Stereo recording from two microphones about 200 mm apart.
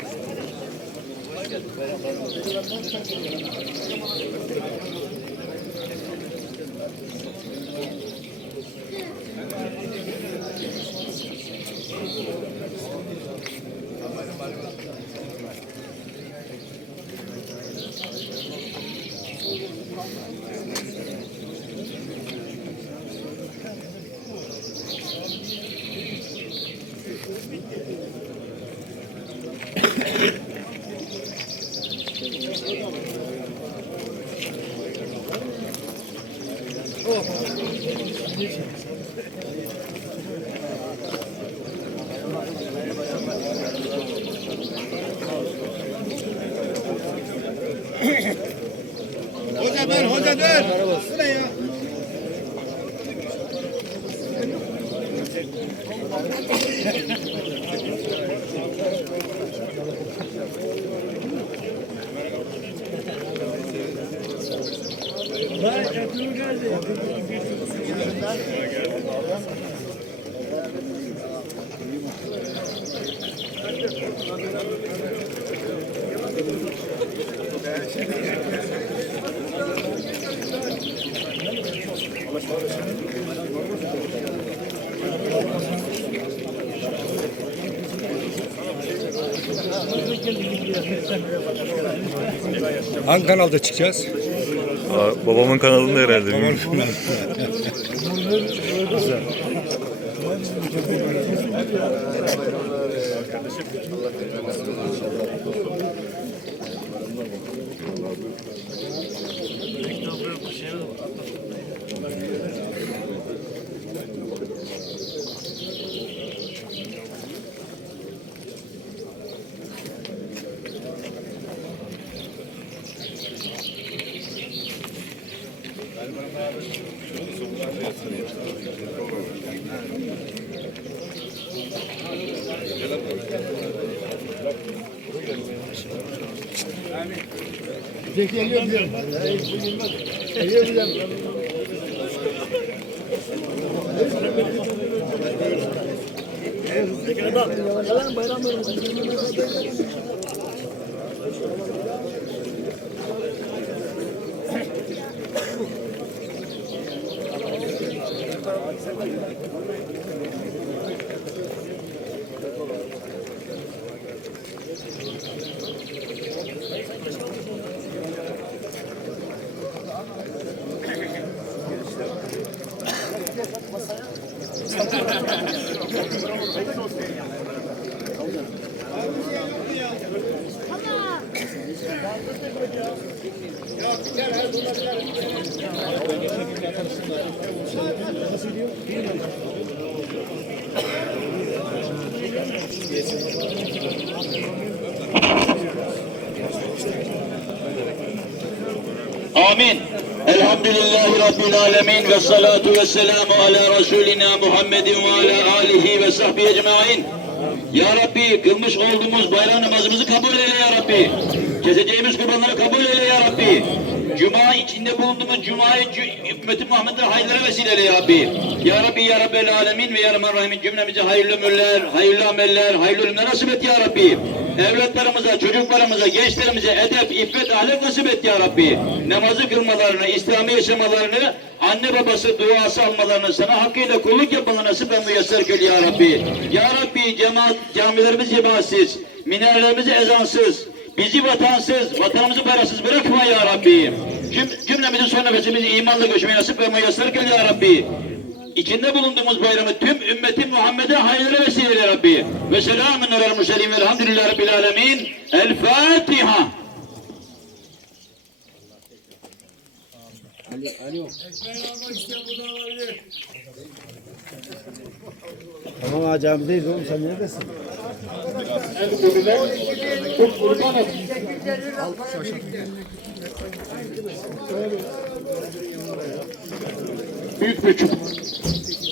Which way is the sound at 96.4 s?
70° left (ahead or behind).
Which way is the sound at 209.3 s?
60° left (ahead or behind).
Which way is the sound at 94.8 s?
10° left (ahead or behind).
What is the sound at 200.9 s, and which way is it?
Speech, 25° right (ahead or behind).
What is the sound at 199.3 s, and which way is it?
A man's voice, 30° right (ahead or behind).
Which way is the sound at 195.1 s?
10° right (ahead or behind).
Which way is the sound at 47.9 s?
35° right (ahead or behind).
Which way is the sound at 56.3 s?
25° right (ahead or behind).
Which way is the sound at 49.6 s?
35° right (ahead or behind).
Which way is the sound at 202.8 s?
55° left (ahead or behind).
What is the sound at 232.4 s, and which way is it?
A man's voice, 60° left (ahead or behind).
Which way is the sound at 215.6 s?
55° left (ahead or behind).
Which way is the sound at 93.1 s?
55° left (ahead or behind).